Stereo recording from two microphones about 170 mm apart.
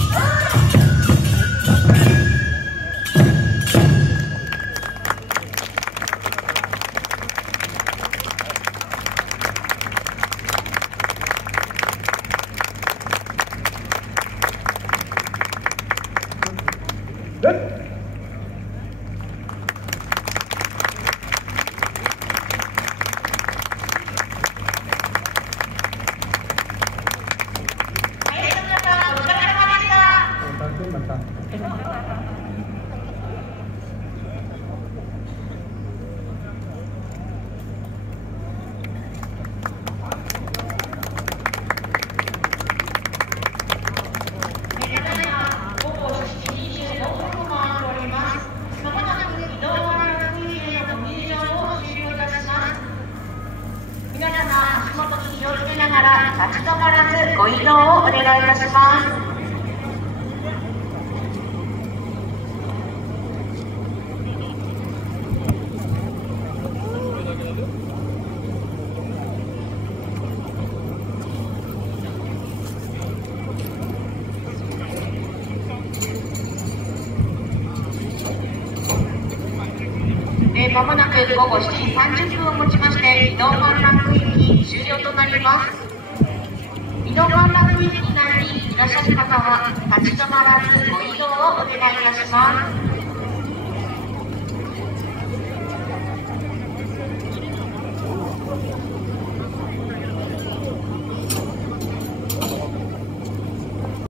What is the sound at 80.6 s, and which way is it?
Horse, 25° left (ahead or behind).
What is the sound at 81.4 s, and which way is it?
Speech, 25° left (ahead or behind).